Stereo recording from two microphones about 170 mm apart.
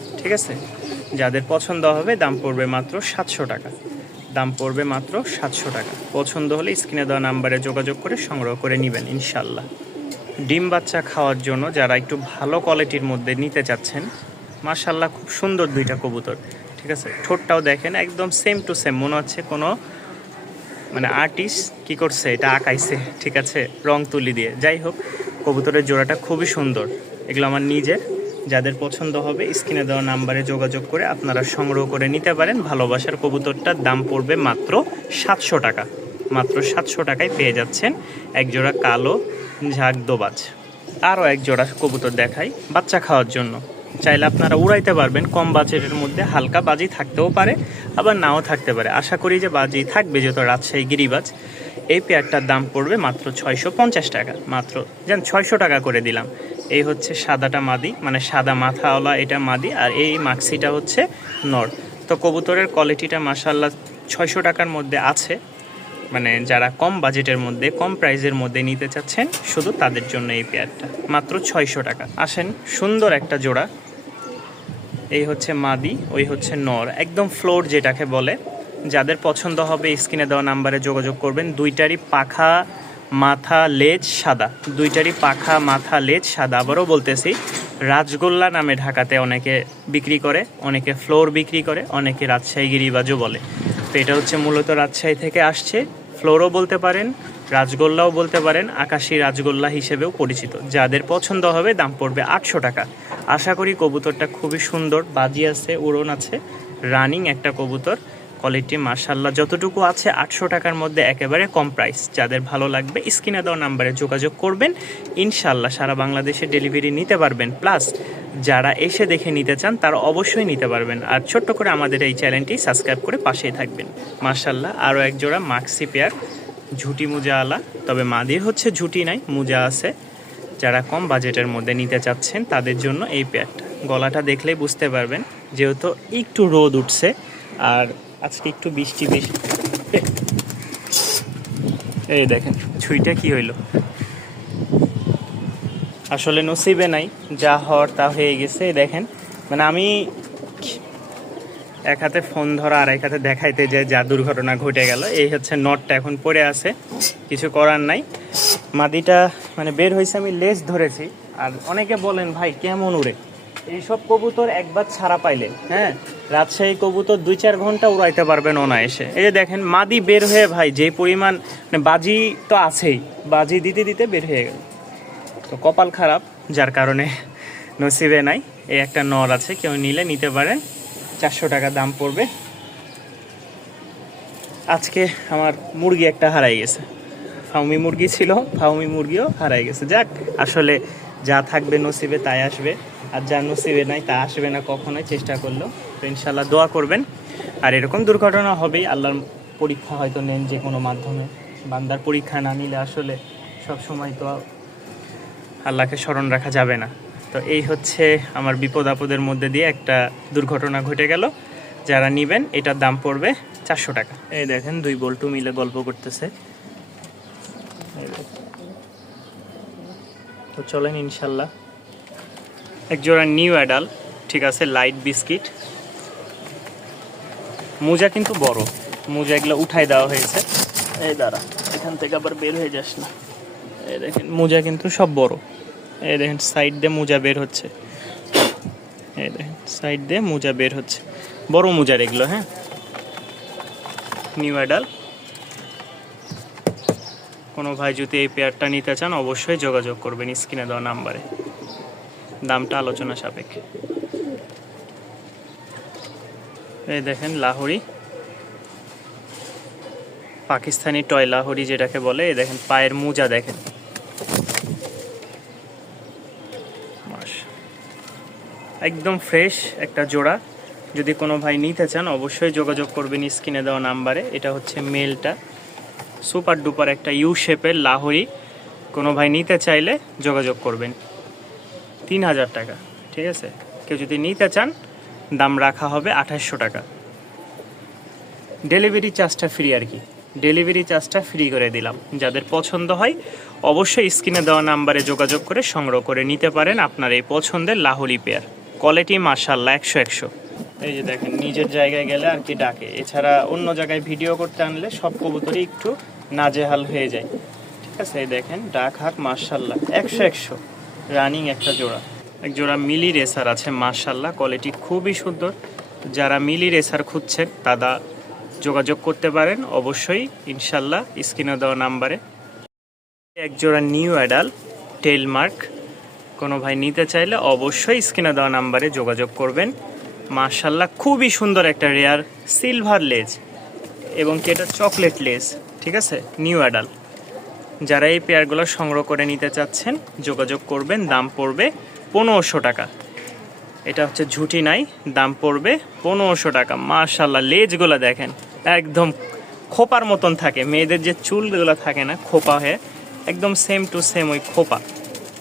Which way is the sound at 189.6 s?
15° left (ahead or behind).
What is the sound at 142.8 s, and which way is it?
Speech, 15° right (ahead or behind).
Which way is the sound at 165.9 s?
25° right (ahead or behind).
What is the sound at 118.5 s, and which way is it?
Speech, 10° right (ahead or behind).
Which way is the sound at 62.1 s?
Centre (ahead or behind).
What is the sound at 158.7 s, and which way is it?
Speech, 15° right (ahead or behind).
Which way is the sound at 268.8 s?
5° right (ahead or behind).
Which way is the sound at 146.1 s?
Centre (ahead or behind).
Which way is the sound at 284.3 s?
5° right (ahead or behind).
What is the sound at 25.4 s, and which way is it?
A man's voice, 15° right (ahead or behind).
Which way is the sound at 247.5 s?
Centre (ahead or behind).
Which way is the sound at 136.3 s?
40° right (ahead or behind).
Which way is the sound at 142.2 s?
30° right (ahead or behind).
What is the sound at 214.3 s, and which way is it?
Speech, 15° left (ahead or behind).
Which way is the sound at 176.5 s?
5° right (ahead or behind).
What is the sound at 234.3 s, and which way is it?
Speech, 35° right (ahead or behind).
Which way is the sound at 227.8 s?
5° right (ahead or behind).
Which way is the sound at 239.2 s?
Centre (ahead or behind).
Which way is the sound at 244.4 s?
Centre (ahead or behind).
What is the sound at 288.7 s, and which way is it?
Speech, 20° right (ahead or behind).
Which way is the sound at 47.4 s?
5° right (ahead or behind).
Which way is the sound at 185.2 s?
20° left (ahead or behind).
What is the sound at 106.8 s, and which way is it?
Speech, 10° right (ahead or behind).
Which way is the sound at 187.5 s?
15° left (ahead or behind).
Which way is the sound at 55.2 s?
15° right (ahead or behind).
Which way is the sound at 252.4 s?
Centre (ahead or behind).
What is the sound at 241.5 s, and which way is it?
Speech, 35° right (ahead or behind).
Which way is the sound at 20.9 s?
Centre (ahead or behind).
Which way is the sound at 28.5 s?
25° right (ahead or behind).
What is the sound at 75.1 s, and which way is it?
A man's voice, centre (ahead or behind).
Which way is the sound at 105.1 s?
25° right (ahead or behind).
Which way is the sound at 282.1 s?
5° right (ahead or behind).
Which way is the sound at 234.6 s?
15° right (ahead or behind).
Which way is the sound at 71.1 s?
Centre (ahead or behind).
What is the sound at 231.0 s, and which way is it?
Speech, 20° left (ahead or behind).